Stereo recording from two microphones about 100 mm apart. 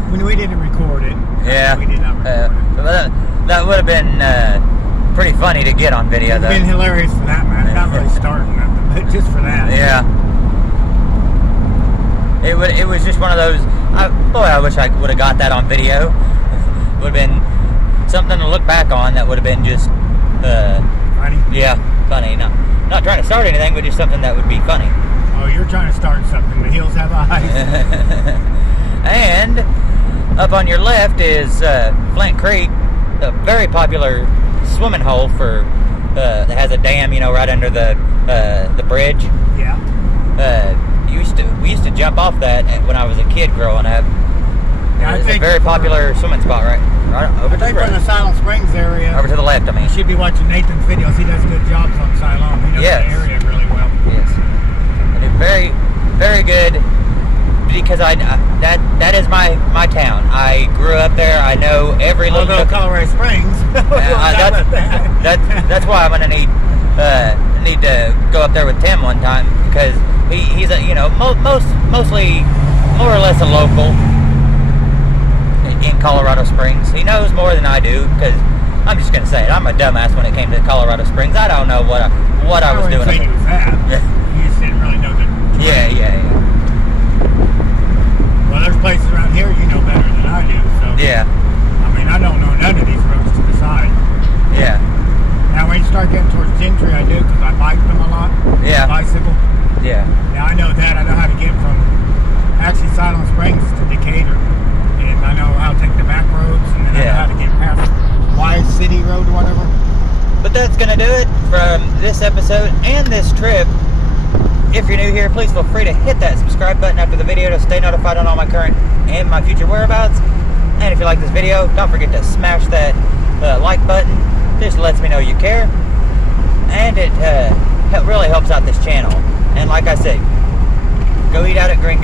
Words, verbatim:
When we didn't record it. Yeah. We did not record uh, it. That, that would have been uh, pretty funny to get on video, though. It would have been hilarious for that, man. Not really starting nothing, but just for that. Yeah. It would. It was just one of those. I, boy, I wish I would have got that on video. Would have been something to look back on. That would have been just uh, funny. Yeah, funny. Not not trying to start anything, but just something that would be funny. Oh, you're trying to start something. The hills have eyes. And up on your left is uh, Flint Creek, a very popular swimming hole for uh, that has a dam, you know, right under the uh, the bridge. Yeah. Uh, used to we used to jump off that when I was a kid growing up. Yeah, it's a very popular swimming spot, right? Right over to the right. In the Siloam Springs area. Over to the left, I mean. You should be watching Nathan's videos. He does good jobs on Siloam. He knows yes. the area really well. Yes. And it's very, very good because I that that is my my town. I grew up there. I know every little. Although Colorado Springs. uh, that's, that. that's that's why I'm gonna need uh, need to go up there with Tim one time because he he's a you know mo most mostly more or less a local in Colorado Springs. He knows more than I do because I'm just gonna say it. I'm a dumbass when it came to Colorado Springs. I don't know what I, what I was doing. I was that. You just didn't really know the. Yeah, yeah, yeah. Well, there's places around here you know better than I do. So yeah. I mean, I don't know none of these roads to the side. Yeah. Now when you start getting towards Gentry, I do because I bike them a lot. Yeah. Bicycle. Yeah. Now I know that. I know how to get from actually Siloam Springs to Decatur. And I know how to take the back roads, and then yeah. I know how to get past Wise City Road or whatever. But that's going to do it from this episode and this trip. If you're new here, please feel free to hit that subscribe button after the video to stay notified on all my current and my future whereabouts. And if you like this video, don't forget to smash that uh, like button. This lets me know you care. And it uh, really helps out this channel. And like I said, go eat out at Green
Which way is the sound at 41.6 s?
80° right.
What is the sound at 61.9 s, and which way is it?
Speech, 70° right (ahead or behind).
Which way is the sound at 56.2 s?
55° right (ahead or behind).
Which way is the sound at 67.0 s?
45° right (ahead or behind).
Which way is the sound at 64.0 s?
55° right (ahead or behind).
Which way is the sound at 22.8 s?
65° right (ahead or behind).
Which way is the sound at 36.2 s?
50° right (ahead or behind).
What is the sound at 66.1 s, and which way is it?
Vehicle, 45° right (ahead or behind).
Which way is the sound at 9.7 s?
40° right (ahead or behind).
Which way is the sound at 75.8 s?
45° right (ahead or behind).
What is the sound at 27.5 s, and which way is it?
Speech, 70° right (ahead or behind).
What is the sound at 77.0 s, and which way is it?
Speech, 60° right (ahead or behind).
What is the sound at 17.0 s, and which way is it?
Speech, 60° right (ahead or behind).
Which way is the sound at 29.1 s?
55° right (ahead or behind).